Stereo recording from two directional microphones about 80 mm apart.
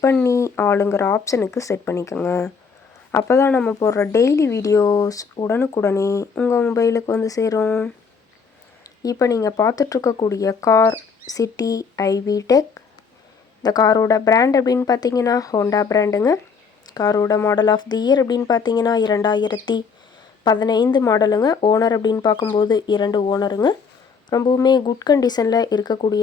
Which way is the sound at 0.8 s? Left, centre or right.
Left.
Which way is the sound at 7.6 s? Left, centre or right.
Left.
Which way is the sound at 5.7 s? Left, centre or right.
Left.